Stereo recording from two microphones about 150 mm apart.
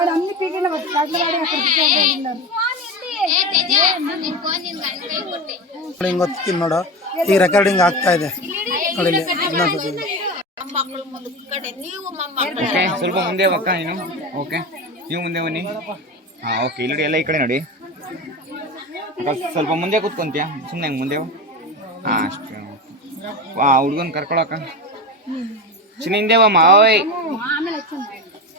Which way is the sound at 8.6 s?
65° right (ahead or behind).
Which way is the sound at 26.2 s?
90° right.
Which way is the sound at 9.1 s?
70° right (ahead or behind).